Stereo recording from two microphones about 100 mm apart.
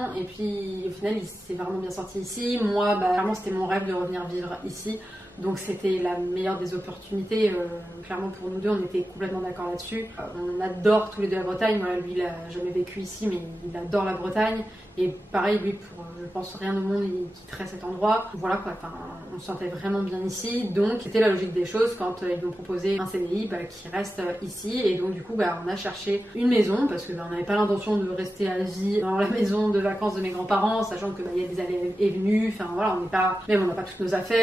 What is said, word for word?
Et puis au final il s'est vraiment bien sorti ici. Moi bah, clairement c'était mon rêve de revenir vivre ici, donc c'était la meilleure des opportunités. Euh, clairement pour nous deux on était complètement d'accord là-dessus. Euh, on adore tous les deux la Bretagne. Voilà, lui il a jamais vécu ici mais il adore la Bretagne, et pareil lui pour je pense rien au monde il quitterait cet endroit. Voilà quoi, enfin, on se sentait vraiment bien ici, donc c'était la logique des choses quand euh, ils nous ont proposé un C D I bah, qui reste euh, ici. Et donc du coup bah, on a cherché une maison parce que bah, on n'avait pas l'intention de rester à vie dans la maison de vacances de mes grands-parents, sachant que bah, y a des allées et venues, enfin voilà, on n'est pas, même on n'a pas toutes nos affaires.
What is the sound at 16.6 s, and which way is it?
Speech, 15° right (ahead or behind).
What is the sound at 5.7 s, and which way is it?
Speech, 15° right (ahead or behind).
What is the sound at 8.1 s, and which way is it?
A woman's voice, 15° right (ahead or behind).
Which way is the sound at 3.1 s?
Centre (ahead or behind).